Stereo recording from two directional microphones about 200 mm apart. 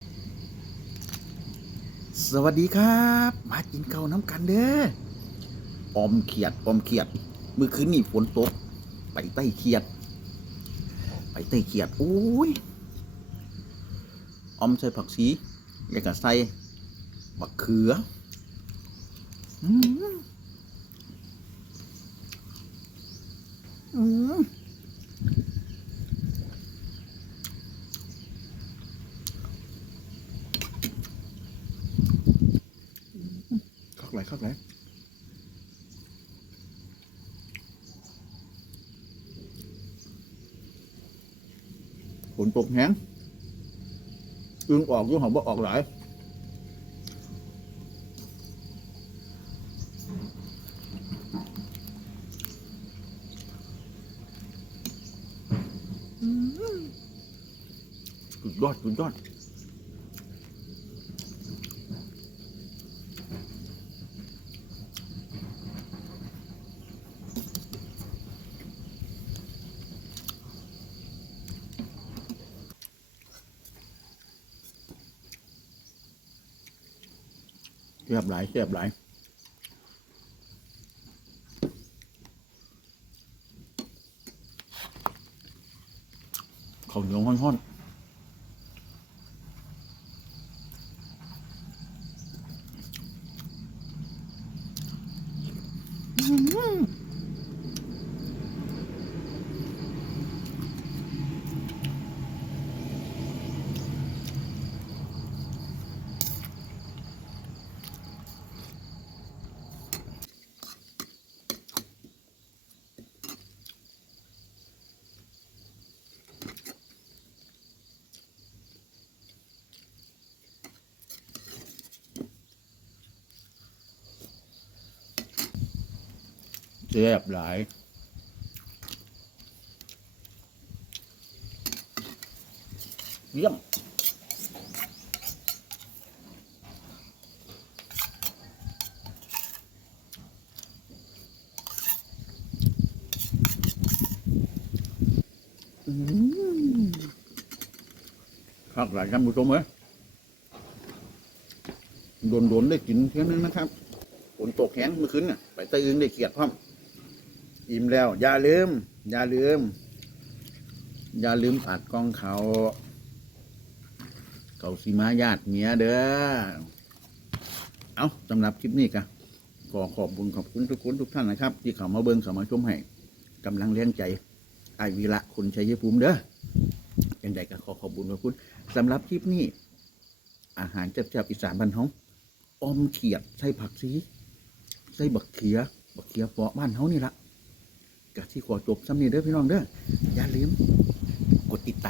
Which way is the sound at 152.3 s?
20° left (ahead or behind).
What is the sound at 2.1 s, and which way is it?
Cricket, 15° left (ahead or behind).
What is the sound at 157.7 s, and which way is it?
Speech, 15° left (ahead or behind).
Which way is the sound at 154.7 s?
15° left (ahead or behind).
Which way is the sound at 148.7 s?
15° left (ahead or behind).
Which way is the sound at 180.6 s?
15° left (ahead or behind).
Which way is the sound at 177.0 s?
15° left (ahead or behind).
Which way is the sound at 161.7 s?
20° left (ahead or behind).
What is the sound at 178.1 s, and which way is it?
Cricket, 15° left (ahead or behind).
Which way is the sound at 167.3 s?
25° right (ahead or behind).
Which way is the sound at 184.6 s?
15° left (ahead or behind).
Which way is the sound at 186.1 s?
15° left (ahead or behind).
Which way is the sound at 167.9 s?
15° left (ahead or behind).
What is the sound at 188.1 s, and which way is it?
Cricket, 15° left (ahead or behind).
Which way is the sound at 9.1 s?
15° left (ahead or behind).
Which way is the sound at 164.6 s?
20° left (ahead or behind).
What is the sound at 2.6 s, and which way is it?
Speech, 15° left (ahead or behind).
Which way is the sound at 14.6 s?
15° left (ahead or behind).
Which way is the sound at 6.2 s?
15° left (ahead or behind).